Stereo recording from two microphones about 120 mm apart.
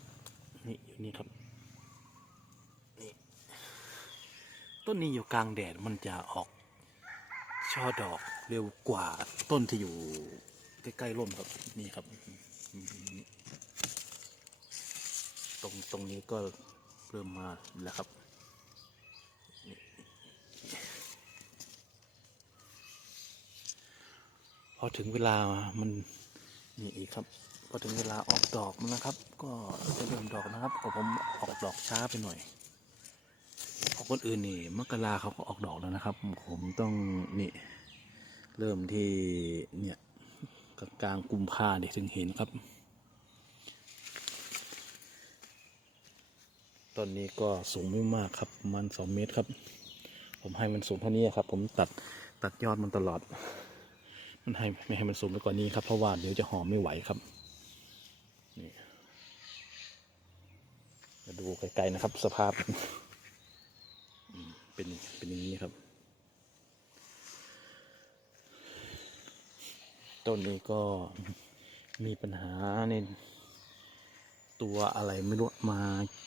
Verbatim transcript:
นี่อยู่นี่ครับนี่ต้นนี้อยู่กลางแดดมันจะออกช่อดอกเร็วกว่าต้นที่อยู่ใกล้ๆร่มครับนี่ครับตรงตรงนี้ก็เริ่มมาแล้วครับพอถึงเวลามันนี่อีกครับพอถึงเวลาออกดอกมันนะครับก็จะเริ่มดอกนะครับก็ผมออกดอกช้าไปหน่อยของคนอื่นนี่มกราเขาก็ออกดอกแล้วนะครับผมต้องนี่เริ่มที่เนี่ยกลางกุมภาเดี๋ยวถึงเห็นครับต้นนี้ก็สูงไม่มากครับประมาณสองเมตรครับผมให้มันสูงเท่านี้ครับผมตัดตัดยอดมันตลอดมันให้ไม่ให้มันสูงไปกว่านี้ครับเพราะว่าเดี๋ยวจะหอมไม่ไหวครับนี่มาดูไกลๆนะครับสภาพเป็นเป็นอย่างนี้ครับต้นนี้ก็มีปัญหาในตัวอะไรไม่รู้มา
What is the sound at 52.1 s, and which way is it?
Speech, 20° right (ahead or behind).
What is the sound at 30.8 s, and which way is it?
Speech, 10° right (ahead or behind).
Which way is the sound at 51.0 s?
50° right (ahead or behind).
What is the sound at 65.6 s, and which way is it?
Speech, 20° right (ahead or behind).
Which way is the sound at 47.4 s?
35° right (ahead or behind).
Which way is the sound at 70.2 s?
35° right (ahead or behind).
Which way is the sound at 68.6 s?
60° right (ahead or behind).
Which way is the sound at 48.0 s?
90° right.